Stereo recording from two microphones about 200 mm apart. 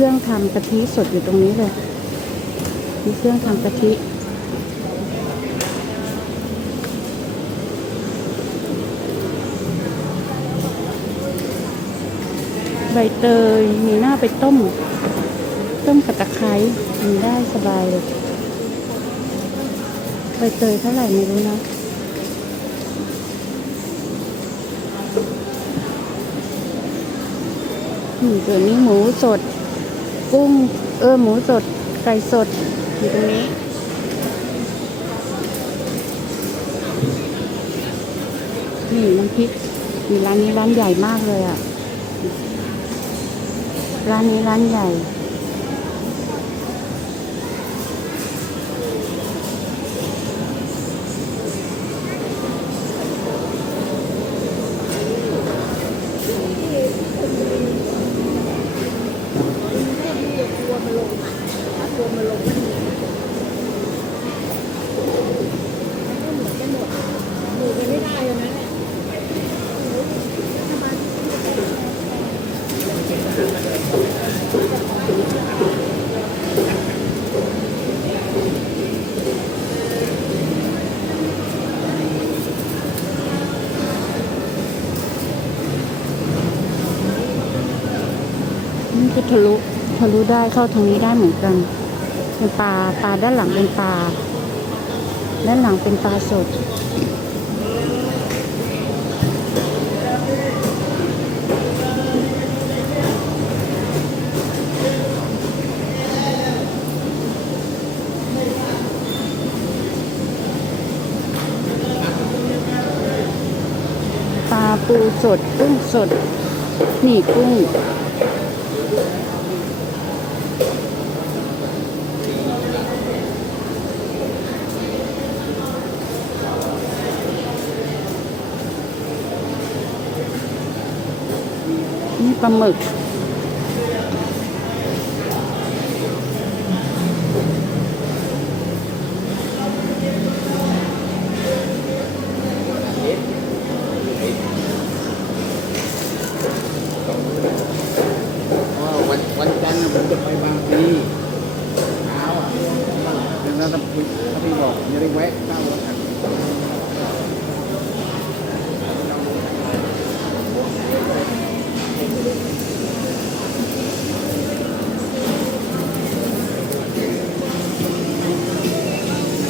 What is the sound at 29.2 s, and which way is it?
Speech, 20° left (ahead or behind).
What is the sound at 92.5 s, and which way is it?
Speech, 20° left (ahead or behind).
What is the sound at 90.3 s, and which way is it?
Speech, 20° left (ahead or behind).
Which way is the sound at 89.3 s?
30° left (ahead or behind).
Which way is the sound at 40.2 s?
25° left (ahead or behind).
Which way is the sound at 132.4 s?
10° left (ahead or behind).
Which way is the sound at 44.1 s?
15° left (ahead or behind).